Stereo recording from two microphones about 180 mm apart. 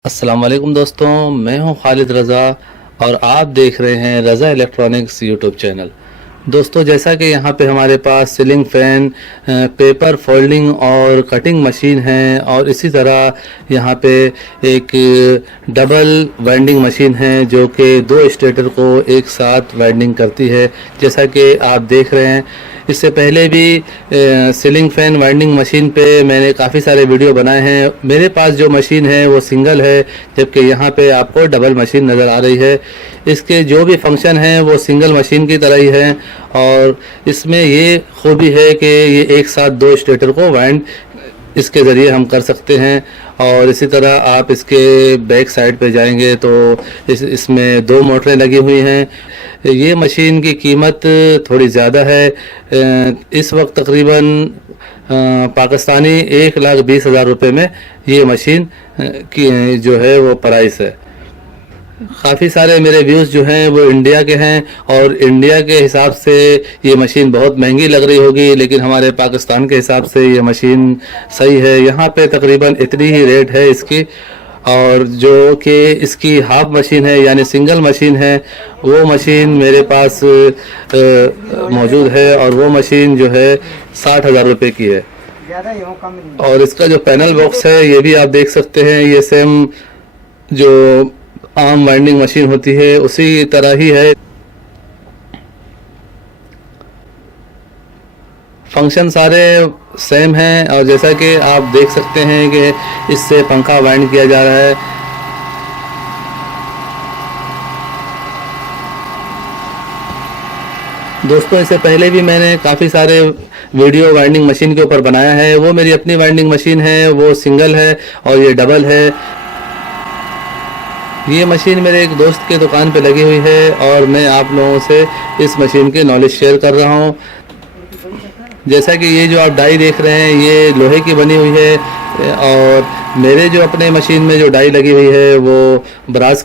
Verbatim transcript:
अस्सलाम वालेकुम दोस्तों, मैं हूं खालिद रज़ा और आप देख रहे हैं रज़ा इलेक्ट्रॉनिक्स यूट्यूब चैनल। दोस्तों, जैसा कि यहां पे हमारे पास सीलिंग फ़ैन, पेपर फोल्डिंग और कटिंग मशीन है और इसी तरह यहां पे एक डबल वाइंडिंग मशीन है जो कि दो स्टेटर को एक साथ वाइंडिंग करती है, जैसा कि आप देख रहे हैं। इससे पहले भी सीलिंग फ़ैन वाइंडिंग मशीन पे मैंने काफ़ी सारे वीडियो बनाए हैं। मेरे पास जो मशीन है वो सिंगल है, जबकि यहाँ पे आपको डबल मशीन नज़र आ रही है। इसके जो भी फंक्शन हैं वो सिंगल मशीन की तरह ही हैं और इसमें ये खूबी है कि ये एक साथ दो स्टेटर को वाइंड इसके ज़रिए हम कर सकते हैं। और इसी तरह आप इसके बैक साइड पे जाएंगे तो इस इसमें दो मोटरें लगी हुई हैं। ये मशीन की कीमत थोड़ी ज़्यादा है, इस वक्त तकरीबन पाकिस्तानी एक लाख बीस हज़ार रुपये में ये मशीन की जो है वो प्राइस है। काफ़ी सारे मेरे व्यूज़ जो हैं वो इंडिया के हैं और इंडिया के हिसाब से ये मशीन बहुत महंगी लग रही होगी, लेकिन हमारे पाकिस्तान के हिसाब से ये मशीन सही है। यहाँ पे तकरीबन इतनी ही रेट है इसकी, और जो कि इसकी हाफ मशीन है यानी सिंगल मशीन है वो मशीन मेरे पास मौजूद है और वो मशीन जो है साठ हज़ार रुपये की है। और इसका जो पैनल बॉक्स है ये भी आप देख सकते हैं, ये सेम जो आम वाइंडिंग मशीन होती है उसी तरह ही है। फंक्शन सारे सेम हैं और जैसा कि आप देख सकते हैं कि इससे पंखा वाइंड किया जा रहा है। दोस्तों, इससे पहले भी मैंने काफ़ी सारे वीडियो वाइंडिंग मशीन के ऊपर बनाया है। वो मेरी अपनी वाइंडिंग मशीन है, वो सिंगल है और ये डबल है। ये मशीन मेरे एक दोस्त के दुकान पे लगी हुई है और मैं आप लोगों से इस मशीन के नॉलेज शेयर कर रहा हूँ। जैसा कि ये जो आप डाई देख रहे हैं ये लोहे की बनी हुई है और मेरे जो अपने मशीन में जो डाई लगी हुई है वो ब्रास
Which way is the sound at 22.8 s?
50° right (ahead or behind).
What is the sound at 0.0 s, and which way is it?
Speech, 40° right (ahead or behind).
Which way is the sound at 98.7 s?
50° right (ahead or behind).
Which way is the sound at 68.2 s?
50° right (ahead or behind).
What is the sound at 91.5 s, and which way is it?
A man's voice, 55° right (ahead or behind).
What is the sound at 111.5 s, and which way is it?
A man's voice, 45° right (ahead or behind).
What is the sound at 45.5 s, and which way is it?
Speech, 55° right (ahead or behind).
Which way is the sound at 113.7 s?
50° right (ahead or behind).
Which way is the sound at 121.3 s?
50° right (ahead or behind).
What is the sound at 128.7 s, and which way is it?
A man's voice, 50° right (ahead or behind).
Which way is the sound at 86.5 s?
55° right (ahead or behind).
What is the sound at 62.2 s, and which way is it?
Speech, 55° right (ahead or behind).